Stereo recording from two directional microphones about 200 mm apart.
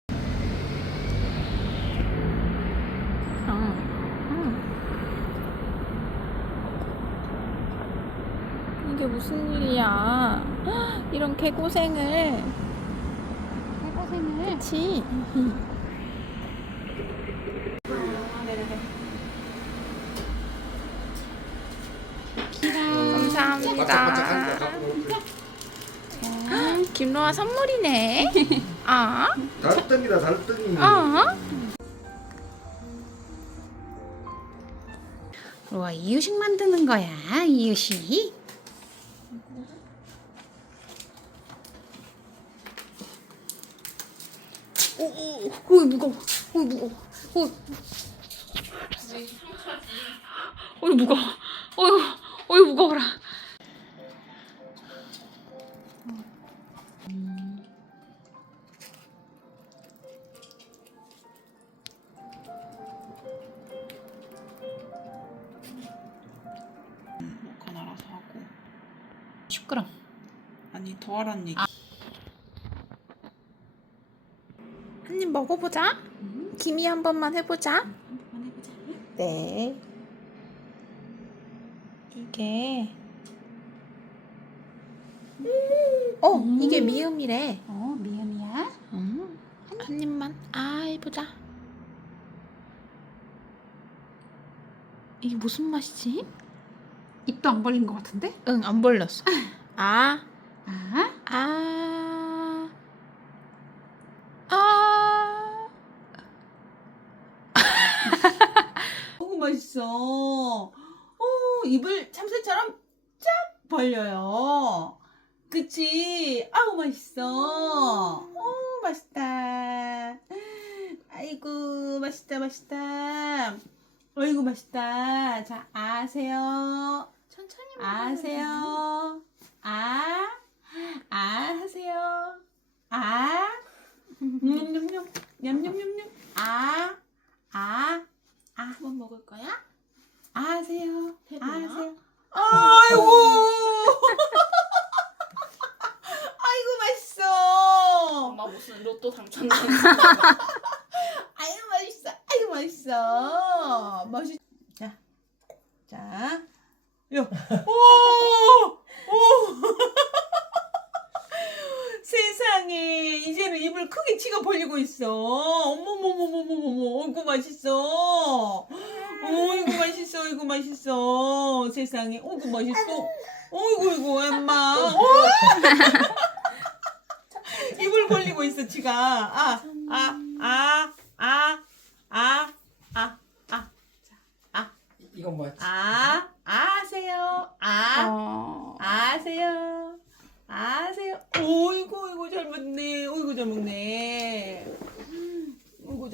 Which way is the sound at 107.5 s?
5° left (ahead or behind).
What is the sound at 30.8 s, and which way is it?
Speech, 10° right (ahead or behind).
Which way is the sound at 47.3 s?
15° right (ahead or behind).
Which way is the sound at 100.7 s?
10° right (ahead or behind).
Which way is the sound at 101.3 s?
5° left (ahead or behind).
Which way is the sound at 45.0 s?
10° left (ahead or behind).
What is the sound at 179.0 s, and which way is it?
Speech, 10° right (ahead or behind).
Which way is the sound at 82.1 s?
10° left (ahead or behind).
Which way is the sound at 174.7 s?
10° right (ahead or behind).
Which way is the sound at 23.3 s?
10° right (ahead or behind).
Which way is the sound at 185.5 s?
10° right (ahead or behind).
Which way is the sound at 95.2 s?
5° left (ahead or behind).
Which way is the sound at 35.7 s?
5° left (ahead or behind).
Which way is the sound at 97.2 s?
5° right (ahead or behind).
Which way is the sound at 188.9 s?
10° right (ahead or behind).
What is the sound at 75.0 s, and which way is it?
A woman's voice, 10° left (ahead or behind).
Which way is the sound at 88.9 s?
5° left (ahead or behind).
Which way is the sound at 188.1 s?
Centre (ahead or behind).